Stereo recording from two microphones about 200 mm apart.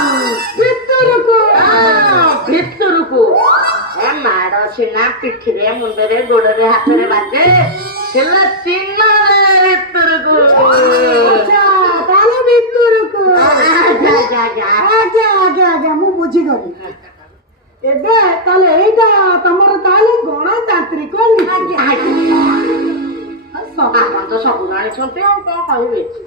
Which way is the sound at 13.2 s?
50° right (ahead or behind).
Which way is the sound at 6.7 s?
50° right (ahead or behind).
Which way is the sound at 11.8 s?
50° right (ahead or behind).